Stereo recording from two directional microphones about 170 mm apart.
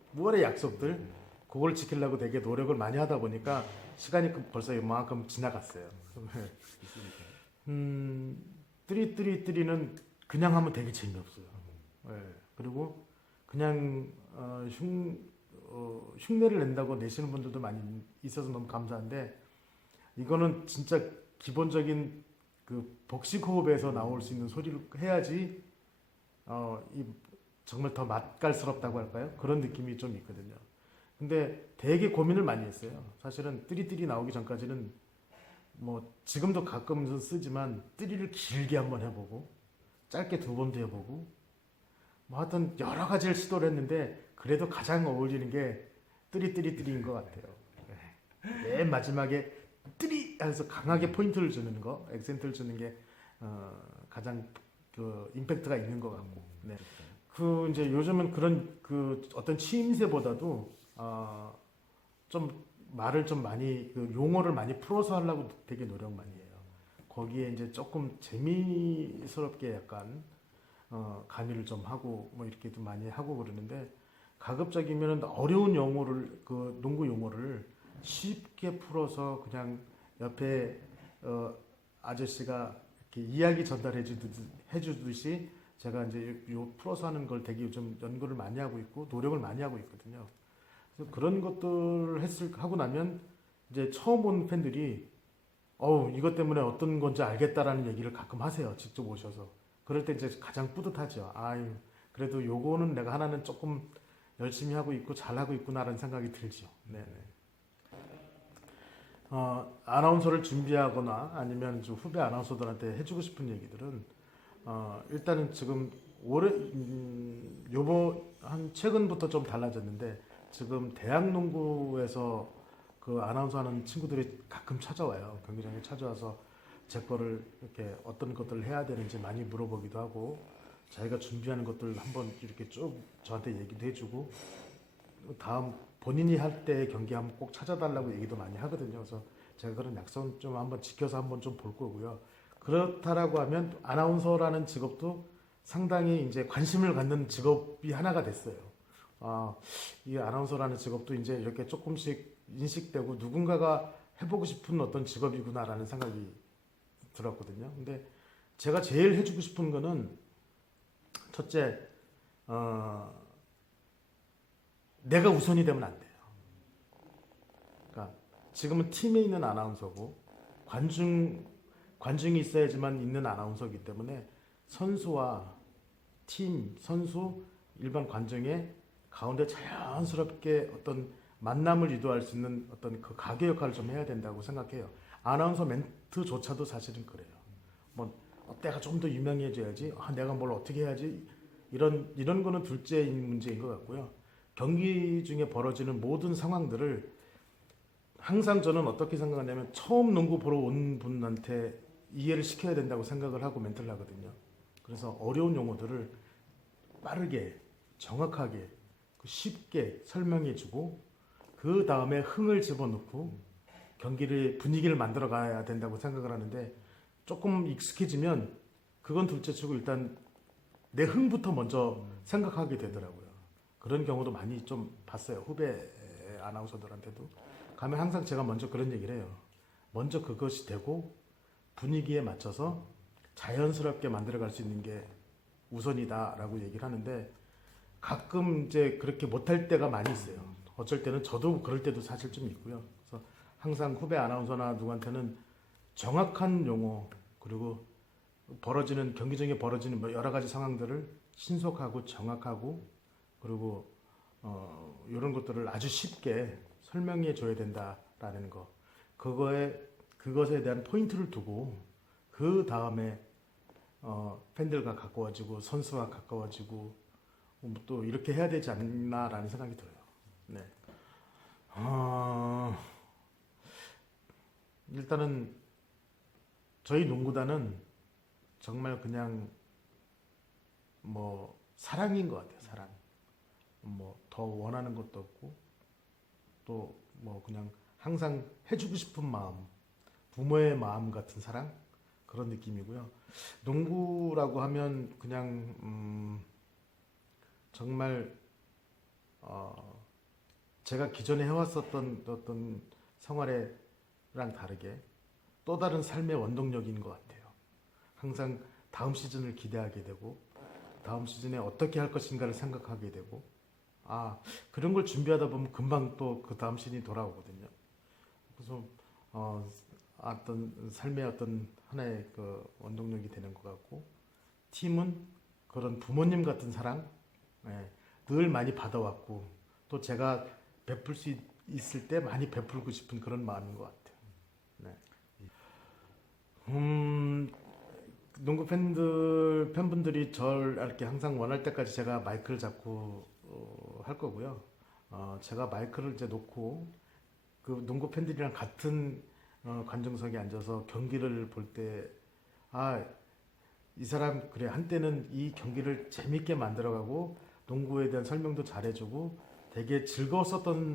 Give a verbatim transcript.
무언의 약속들 그걸 지키려고 되게 노력을 많이 하다 보니까 시간이 벌써 이만큼 지나갔어요. 음, 뚜리뚜리뚜리는 그냥 하면 되게 재미없어요. 네. 그리고 그냥 어, 흉, 어, 흉내를 낸다고 내시는 분들도 많이 있어서 너무 감사한데 이거는 진짜 기본적인 그 복식호흡에서 나올 수 있는 소리를 해야지 어, 이 정말 더 맛깔스럽다고 할까요? 그런 느낌이 좀 있거든요. 근데 되게 고민을 많이 했어요. 사실은 뚜리뚜리 나오기 전까지는 뭐 지금도 가끔 쓰지만 뚜리를 길게 한번 해보고 짧게 두 번도 해보고 뭐 하여튼 여러 가지를 시도를 했는데 그래도 가장 어울리는 게 뚜리뚜리뚜리인 것 같아요. 맨 마지막에 뚜리 해서 강하게 포인트를 주는 거, 액센트를 주는 게 어, 가장 그 임팩트가 있는 것 같고. 네. 그 이제 요즘은 그런 그 어떤 취임새보다도 어, 좀 말을 좀 많이 그 용어를 많이 풀어서 하려고 되게 노력 많이 해요. 거기에 이제 조금 재미스럽게 약간 어, 가미를 좀 하고 뭐 이렇게 좀 많이 하고 그러는데 가급적이면 어려운 용어를 그 농구 용어를 쉽게 풀어서 그냥 옆에 어, 아저씨가 이렇게 이야기 전달해 주듯이, 해주듯이 제가 이제 요 풀어서 하는 걸 되게 요즘 연구를 많이 하고 있고 노력을 많이 하고 있거든요. 그래서 그런 것들을 했을 하고 나면 이제 처음 온 팬들이 어우 이것 때문에 어떤 건지 알겠다라는 얘기를 가끔 하세요. 직접 오셔서. 그럴 때 이제 가장 뿌듯하죠. 아유 그래도 요거는 내가 하나는 조금 열심히 하고 있고 잘하고 있구나라는 생각이 들죠. 네네. 어, 아나운서를 준비하거나 아니면 좀 후배 아나운서들한테 해주고 싶은 얘기들은 어, 일단은 지금 올해 음, 요번 한 최근부터 좀 달라졌는데 지금 대학농구에서 그 아나운서 하는 친구들이 가끔 찾아와요. 경기장에 찾아와서 제 거를 이렇게 어떤 것들을 해야 되는지 많이 물어보기도 하고 자기가 준비하는 것들 한번 이렇게 쭉 저한테 얘기도 해주고 다음 본인이 할 때 경기 한번 꼭 찾아달라고 얘기도 많이 하거든요. 그래서 제가 그런 약속 좀 한번 지켜서 한번 좀 볼 거고요. 그렇다라고 하면 아나운서라는 직업도 상당히 이제 관심을 갖는 직업이 하나가 됐어요. 아, 이 아나운서라는 직업도 이제 이렇게 조금씩 인식되고 누군가가 해보고 싶은 어떤 직업이구나라는 생각이 들었거든요. 근데 제가 제일 해주고 싶은 거는 첫째, 어, 내가 우선이 되면 안 돼요. 그러니까 지금은 팀에 있는 아나운서고 관중, 관중이 있어야지만 있는 아나운서이기 때문에 선수와 팀, 선수, 일반 관중의 가운데 자연스럽게 어떤 만남을 유도할 수 있는 어떤 그 가교 역할을 좀 해야 된다고 생각해요. 아나운서 멘트조차도 사실은 그래요. 뭐 내가 좀 더 유명해져야지, 아, 내가 뭘 어떻게 해야지 이런 이런 거는 둘째인 문제인 것 같고요. 경기 중에 벌어지는 모든 상황들을 항상 저는 어떻게 생각하냐면 처음 농구 보러 온 분한테 이해를 시켜야 된다고 생각을 하고 멘트를 하거든요. 그래서 어려운 용어들을 빠르게 정확하게 쉽게 설명해주고 그 다음에 흥을 집어넣고 경기를 분위기를 만들어 가야 된다고 생각을 하는데 조금 익숙해지면 그건 둘째치고 일단 내 흥부터 먼저 생각하게 되더라고요. 그런 경우도 많이 좀 봤어요. 후배 아나운서들한테도 가면 항상 제가 먼저 그런 얘기를 해요. 먼저 그것이 되고 분위기에 맞춰서 자연스럽게 만들어갈 수 있는 게 우선이다라고 얘기를 하는데 가끔 이제 그렇게 못할 때가 많이 있어요. 어쩔 때는 저도 그럴 때도 사실 좀 있고요. 그래서 항상 후배 아나운서나 누구한테는 정확한 용어 그리고 벌어지는 경기 중에 벌어지는 여러 가지 상황들을 신속하고 정확하고 그리고 어, 이런 것들을 아주 쉽게 설명해 줘야 된다라는 거. 그거에 그것에 대한 포인트를 두고 그 다음에 어, 팬들과 가까워지고 선수와 가까워지고 또 이렇게 해야 되지 않나라는 생각이 들어요. 네. 어, 일단은 저희 농구단은 정말 그냥 뭐 사랑인 것 같아요. 사랑. 뭐 더 원하는 것도 없고 또 뭐 그냥 항상 해주고 싶은 마음, 부모의 마음 같은 사랑 그런 느낌이고요. 농구라고 하면 그냥 음, 정말 어, 제가 기존에 해왔었던 어떤 생활이랑 다르게 또 다른 삶의 원동력인 것 같아요. 항상 다음 시즌을 기대하게 되고 다음 시즌에 어떻게 할 것인가를 생각하게 되고 아 그런 걸 준비하다 보면 금방 또 그 다음 시즌이 돌아오거든요. 그래서 어, 어떤 삶의 어떤 하나의 그 원동력이 되는 것 같고 팀은 그런 부모님 같은 사랑 예, 늘 많이 받아왔고 또 제가 베풀 수 있을 때 많이 베풀고 싶은 그런 마음인 것 같아요. 네. 음, 농구 팬들 팬분들이 절 이렇게 항상 원할 때까지 제가 마이크를 잡고 어, 할 거고요. 어, 제가 마이크를 이제 놓고 그 농구 팬들이랑 같은 어, 관중석에 앉아서 경기를 볼 때 아, 이 사람 그래 한때는 이 경기를 재밌게 만들어가고 농구에 대한 설명도 잘해주고 되게 즐거웠었던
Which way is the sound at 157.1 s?
5° right (ahead or behind).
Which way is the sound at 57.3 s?
10° right (ahead or behind).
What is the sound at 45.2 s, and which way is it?
Speech, 10° right (ahead or behind).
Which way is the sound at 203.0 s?
5° right (ahead or behind).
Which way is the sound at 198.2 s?
5° right (ahead or behind).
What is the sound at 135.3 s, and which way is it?
Speech, 10° right (ahead or behind).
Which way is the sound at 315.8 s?
5° right (ahead or behind).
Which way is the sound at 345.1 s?
5° right (ahead or behind).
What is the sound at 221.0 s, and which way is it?
Speech, 5° right (ahead or behind).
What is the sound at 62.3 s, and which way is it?
Speech, 10° right (ahead or behind).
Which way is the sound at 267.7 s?
5° right (ahead or behind).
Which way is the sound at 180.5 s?
5° right (ahead or behind).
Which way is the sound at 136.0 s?
5° right (ahead or behind).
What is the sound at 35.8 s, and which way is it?
Speech, 10° right (ahead or behind).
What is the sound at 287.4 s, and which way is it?
Speech, 5° right (ahead or behind).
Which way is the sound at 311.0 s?
10° right (ahead or behind).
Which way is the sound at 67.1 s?
10° right (ahead or behind).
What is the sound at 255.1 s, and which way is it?
Speech, 5° right (ahead or behind).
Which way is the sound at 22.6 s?
10° right (ahead or behind).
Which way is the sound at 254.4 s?
5° right (ahead or behind).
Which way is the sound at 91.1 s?
10° right (ahead or behind).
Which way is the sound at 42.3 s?
10° right (ahead or behind).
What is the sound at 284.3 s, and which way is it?
Speech, 5° right (ahead or behind).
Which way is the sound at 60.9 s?
5° right (ahead or behind).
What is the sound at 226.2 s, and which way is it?
A man's voice, 5° right (ahead or behind).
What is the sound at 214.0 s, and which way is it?
Speech, 5° right (ahead or behind).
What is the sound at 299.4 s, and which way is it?
Speech, 5° right (ahead or behind).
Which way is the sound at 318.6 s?
5° right (ahead or behind).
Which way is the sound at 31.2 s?
10° right (ahead or behind).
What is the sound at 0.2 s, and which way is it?
Speech, 5° right (ahead or behind).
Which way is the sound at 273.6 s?
5° right (ahead or behind).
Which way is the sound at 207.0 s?
5° right (ahead or behind).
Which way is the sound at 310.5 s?
25° right (ahead or behind).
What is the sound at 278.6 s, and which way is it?
Speech, 5° right (ahead or behind).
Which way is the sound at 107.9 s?
25° right (ahead or behind).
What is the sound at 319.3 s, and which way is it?
Speech, 5° right (ahead or behind).